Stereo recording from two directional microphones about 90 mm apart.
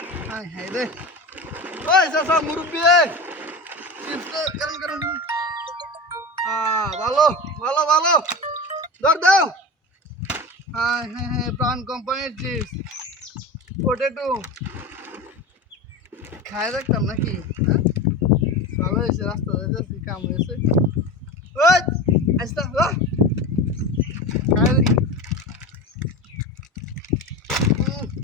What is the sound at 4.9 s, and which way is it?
Music, 30° right (ahead or behind).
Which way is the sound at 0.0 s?
20° right (ahead or behind).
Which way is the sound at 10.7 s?
5° left (ahead or behind).